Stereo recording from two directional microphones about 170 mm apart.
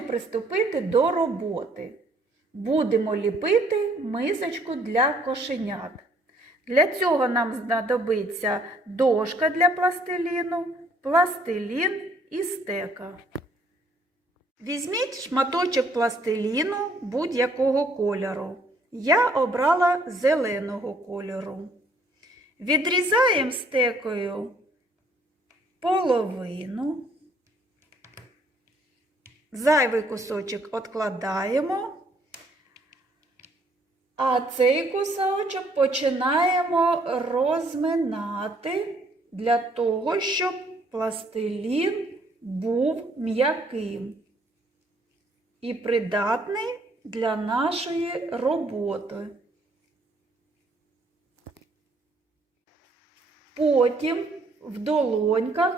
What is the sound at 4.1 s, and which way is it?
A woman's voice, 35° right (ahead or behind).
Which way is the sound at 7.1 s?
20° right (ahead or behind).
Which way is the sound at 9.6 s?
20° right (ahead or behind).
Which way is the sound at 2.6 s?
35° right (ahead or behind).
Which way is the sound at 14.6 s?
20° right (ahead or behind).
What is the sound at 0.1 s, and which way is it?
A woman's voice, 40° right (ahead or behind).